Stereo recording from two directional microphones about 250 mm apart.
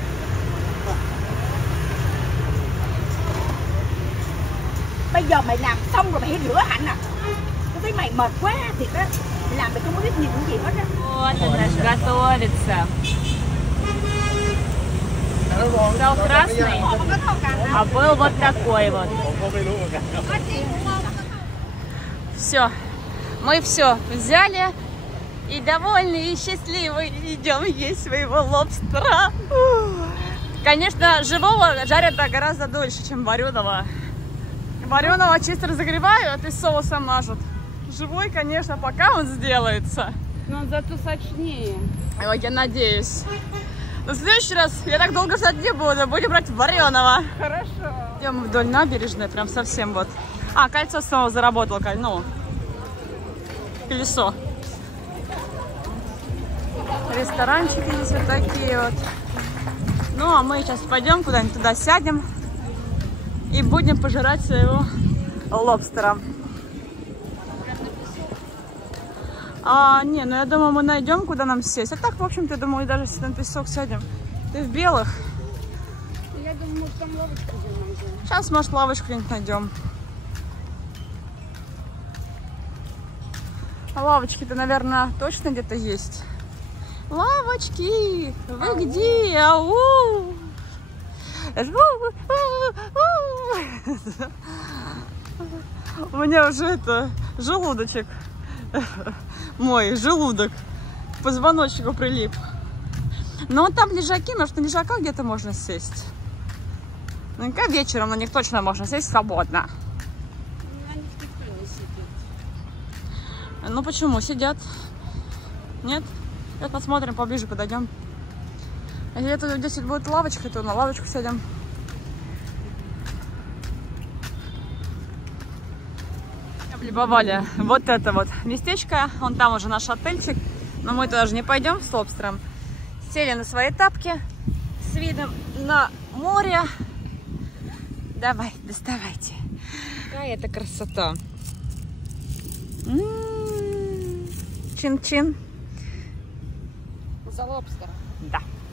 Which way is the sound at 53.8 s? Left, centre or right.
Centre.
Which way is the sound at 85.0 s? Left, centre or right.
Centre.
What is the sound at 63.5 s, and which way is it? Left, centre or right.
Speech, centre.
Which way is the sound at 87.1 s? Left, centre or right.
Centre.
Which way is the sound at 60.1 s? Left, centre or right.
Centre.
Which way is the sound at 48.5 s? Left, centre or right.
Centre.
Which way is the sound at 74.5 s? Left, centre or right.
Centre.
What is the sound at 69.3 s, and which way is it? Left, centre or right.
Speech, centre.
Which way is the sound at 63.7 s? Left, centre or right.
Centre.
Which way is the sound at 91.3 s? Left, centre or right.
Centre.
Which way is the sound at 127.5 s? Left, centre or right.
Centre.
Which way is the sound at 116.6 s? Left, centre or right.
Centre.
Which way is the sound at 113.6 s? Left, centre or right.
Centre.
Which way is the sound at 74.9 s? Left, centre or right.
Centre.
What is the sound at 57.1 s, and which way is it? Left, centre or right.
Speech, centre.